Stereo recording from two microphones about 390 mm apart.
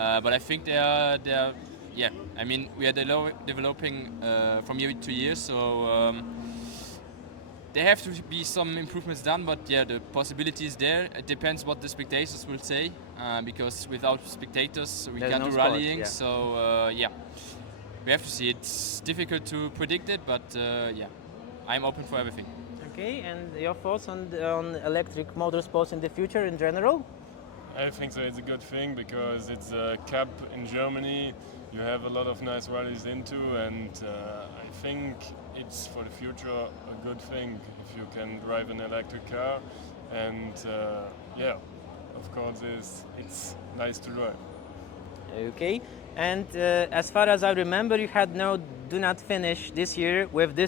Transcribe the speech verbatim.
Uh, but I think they are, they are, yeah. I mean, we are de- developing uh, from year to year, so um, there have to be some improvements done. But yeah, the possibility is there. It depends what the spectators will say, uh, because without spectators we There's can't no do rallying. Yeah. So uh, yeah, we have to see. It's difficult to predict it, but uh, yeah, I'm open for everything. Okay, and your thoughts on on electric motorsports in the future in general? I think so. It's a good thing because it's a cup in Germany. You have a lot of nice rallies into, and uh, I think it's for the future a good thing if you can drive an electric car. And uh, yeah, of course, it's, it's nice to drive. Okay, and uh, as far as I remember, you had no do not finish this year with this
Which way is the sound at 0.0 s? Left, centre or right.
Right.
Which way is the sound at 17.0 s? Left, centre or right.
Right.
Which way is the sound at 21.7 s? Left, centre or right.
Right.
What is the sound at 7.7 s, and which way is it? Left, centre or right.
Speech, right.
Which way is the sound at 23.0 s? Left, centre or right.
Left.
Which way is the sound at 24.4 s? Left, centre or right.
Centre.